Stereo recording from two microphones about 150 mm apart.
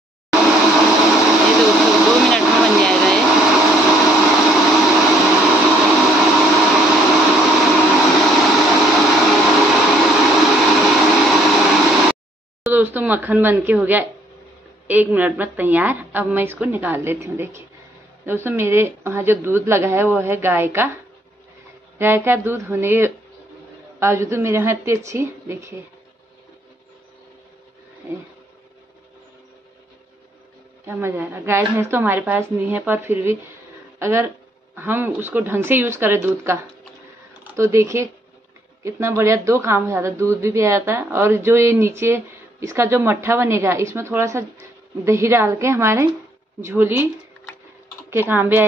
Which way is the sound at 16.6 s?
10° right (ahead or behind).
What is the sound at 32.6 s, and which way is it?
A woman's voice, 15° right (ahead or behind).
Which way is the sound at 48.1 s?
15° right (ahead or behind).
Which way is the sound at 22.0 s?
15° right (ahead or behind).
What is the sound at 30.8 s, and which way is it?
A woman's voice, 15° right (ahead or behind).